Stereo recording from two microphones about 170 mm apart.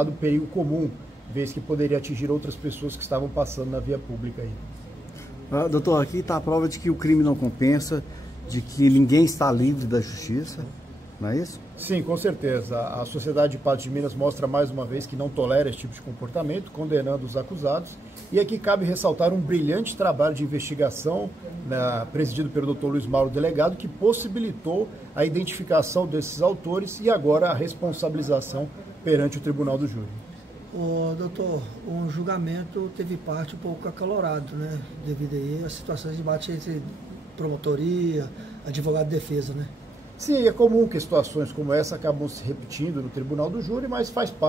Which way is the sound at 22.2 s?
15° right (ahead or behind).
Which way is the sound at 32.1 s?
90° right.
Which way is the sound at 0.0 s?
15° right (ahead or behind).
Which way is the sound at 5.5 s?
15° left (ahead or behind).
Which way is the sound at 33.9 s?
90° right.